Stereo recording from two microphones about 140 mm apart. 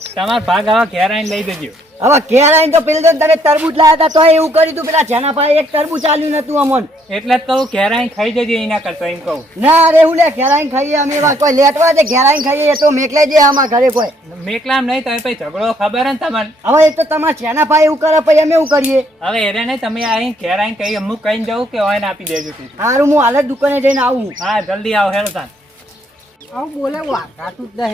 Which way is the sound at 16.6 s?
15° right (ahead or behind).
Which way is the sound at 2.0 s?
20° right (ahead or behind).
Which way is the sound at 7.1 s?
Centre (ahead or behind).